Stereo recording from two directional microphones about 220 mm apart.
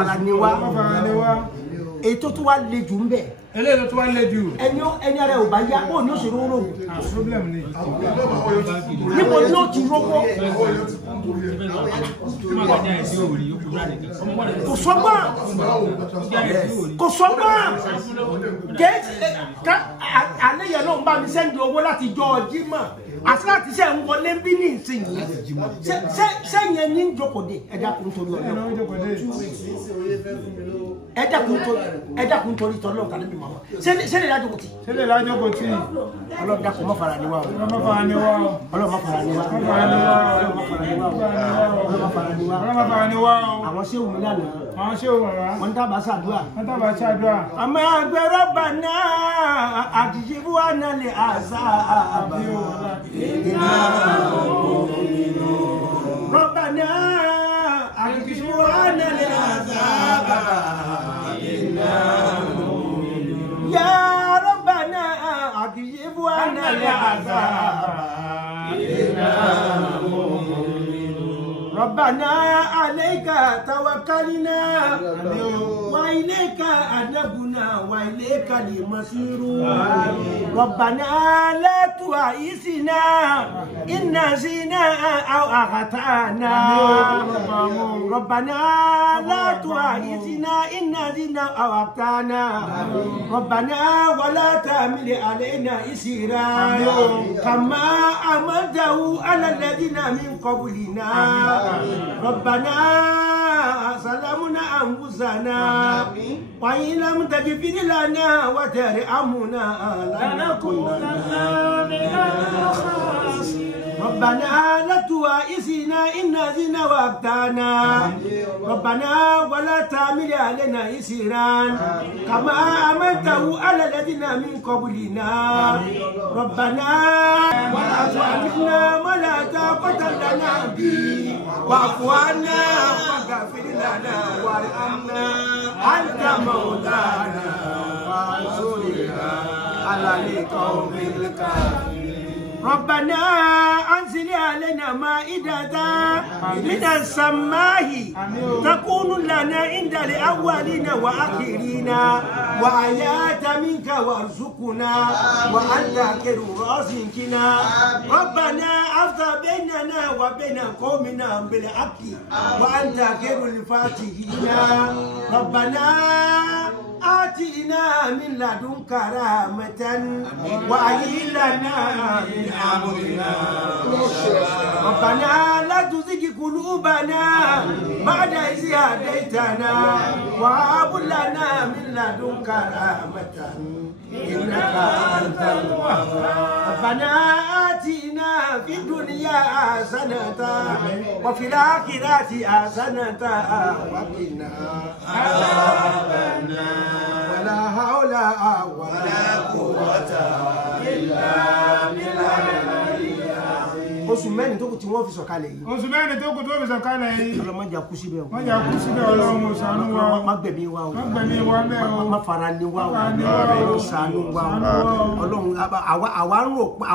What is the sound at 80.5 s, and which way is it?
Speech, 15° right (ahead or behind).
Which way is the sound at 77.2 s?
25° right (ahead or behind).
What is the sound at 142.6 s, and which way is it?
A man's voice, 5° left (ahead or behind).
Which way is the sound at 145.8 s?
5° left (ahead or behind).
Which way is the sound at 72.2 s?
10° right (ahead or behind).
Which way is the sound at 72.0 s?
Centre (ahead or behind).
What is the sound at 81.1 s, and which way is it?
Speech, centre (ahead or behind).